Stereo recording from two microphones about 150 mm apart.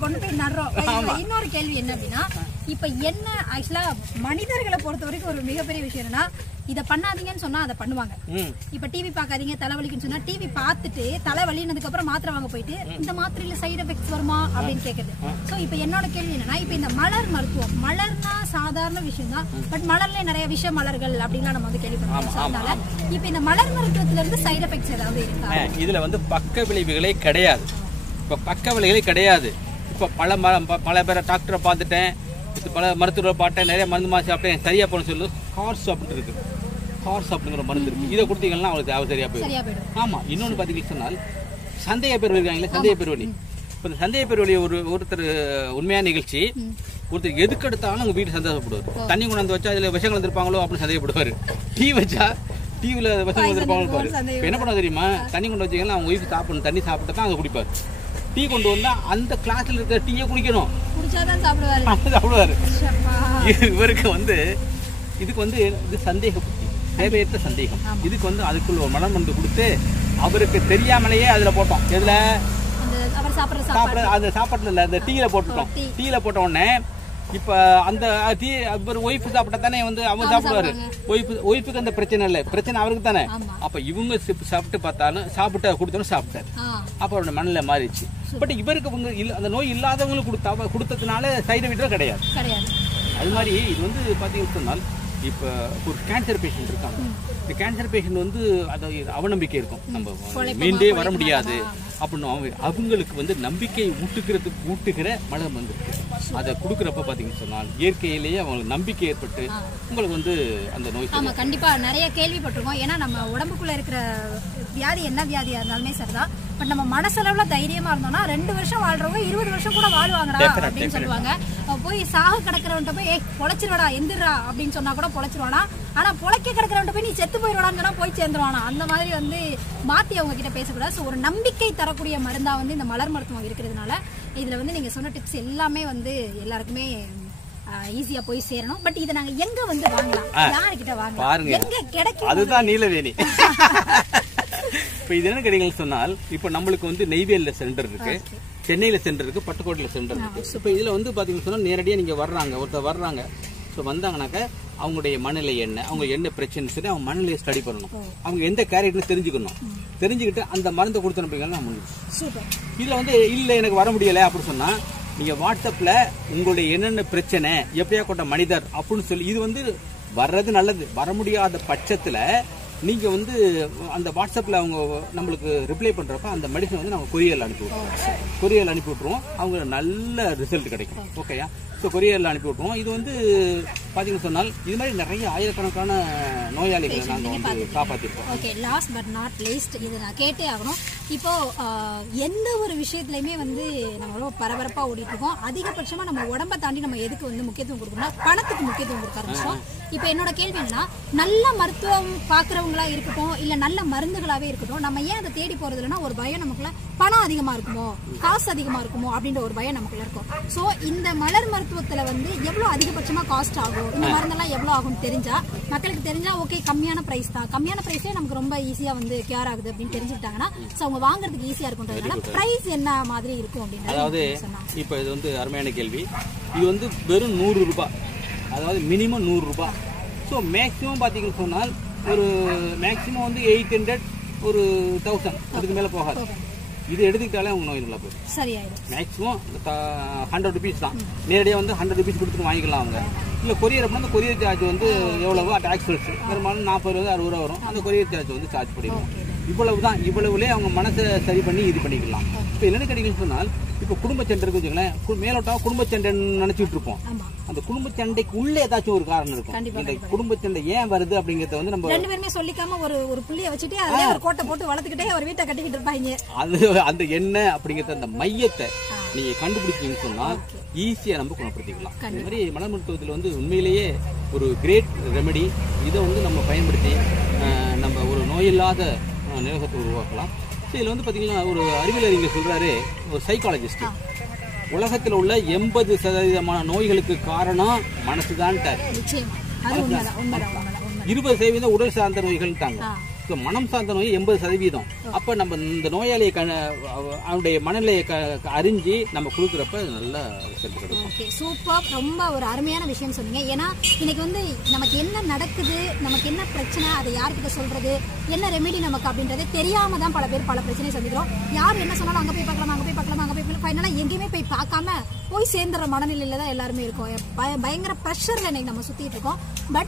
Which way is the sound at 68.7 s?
15° right (ahead or behind).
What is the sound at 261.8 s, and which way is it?
Speech, 45° left (ahead or behind).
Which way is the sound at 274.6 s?
5° right (ahead or behind).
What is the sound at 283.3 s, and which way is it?
Speech, 5° right (ahead or behind).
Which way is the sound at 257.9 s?
15° left (ahead or behind).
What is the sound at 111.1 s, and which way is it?
Speech, 35° left (ahead or behind).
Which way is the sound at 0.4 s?
10° left (ahead or behind).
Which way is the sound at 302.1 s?
20° left (ahead or behind).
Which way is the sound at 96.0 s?
10° right (ahead or behind).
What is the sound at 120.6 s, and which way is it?
Speech, 30° right (ahead or behind).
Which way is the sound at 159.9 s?
15° left (ahead or behind).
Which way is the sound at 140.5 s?
20° left (ahead or behind).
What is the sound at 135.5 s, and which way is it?
Speech, 10° left (ahead or behind).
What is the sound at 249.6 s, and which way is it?
Speech, 15° left (ahead or behind).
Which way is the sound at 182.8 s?
15° left (ahead or behind).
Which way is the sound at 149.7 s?
25° left (ahead or behind).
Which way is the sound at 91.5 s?
15° right (ahead or behind).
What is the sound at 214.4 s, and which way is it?
A woman's voice, 30° left (ahead or behind).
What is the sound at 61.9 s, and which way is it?
Speech, 10° right (ahead or behind).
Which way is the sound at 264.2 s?
20° left (ahead or behind).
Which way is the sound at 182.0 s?
15° left (ahead or behind).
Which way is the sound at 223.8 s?
5° right (ahead or behind).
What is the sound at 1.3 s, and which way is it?
Speech, 25° left (ahead or behind).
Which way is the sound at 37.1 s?
5° left (ahead or behind).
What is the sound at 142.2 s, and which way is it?
Speech, 15° right (ahead or behind).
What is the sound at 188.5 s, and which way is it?
Speech, 30° left (ahead or behind).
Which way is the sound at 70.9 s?
15° right (ahead or behind).